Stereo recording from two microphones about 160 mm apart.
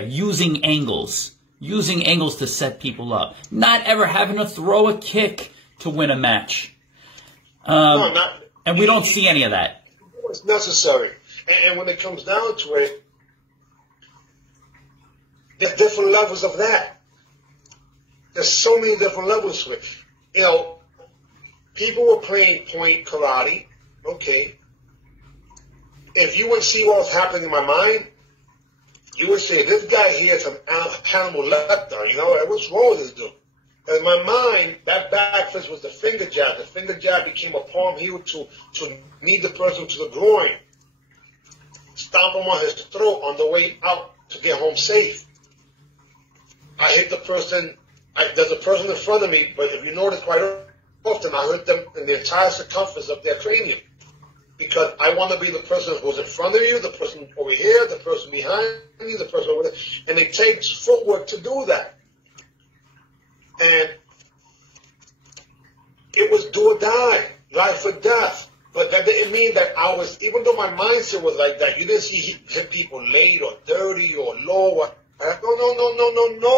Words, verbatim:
using angles, using angles to set people up, not ever having to throw a kick to win a match. Um, no, not, and we don't see any of that. It's necessary. And, and when it comes down to it, there's different levels of that. There's so many different levels to it. You know, people were playing point karate. Okay. If you would see what was happening in my mind, you would say, this guy here is an Hannibal Lecter. You know, what's wrong with this dude? And in my mind, that back fist was the finger jab. The finger jab became a palm heel to, to knee the person to the groin. Stomp him on his throat on the way out to get home safe. I hit the person, I, there's a person in front of me, but if you notice quite often, I hit them in the entire circumference of their cranium. Because I want to be the person who's in front of you, the person over here, the person behind you, the person over there. And it takes footwork to do that. And it was do or die, life or death. But that didn't mean that I was, even though my mindset was like that, you didn't see hit people late or dirty or low. Or, no, no, no, no, no, no.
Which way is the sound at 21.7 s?
25° left (ahead or behind).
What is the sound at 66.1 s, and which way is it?
A man's voice, 25° left (ahead or behind).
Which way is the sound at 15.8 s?
25° left (ahead or behind).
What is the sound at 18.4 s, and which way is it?
A man's voice, 25° left (ahead or behind).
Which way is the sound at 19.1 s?
25° left (ahead or behind).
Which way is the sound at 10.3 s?
25° left (ahead or behind).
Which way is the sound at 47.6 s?
25° left (ahead or behind).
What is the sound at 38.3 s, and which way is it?
A man's voice, 25° left (ahead or behind).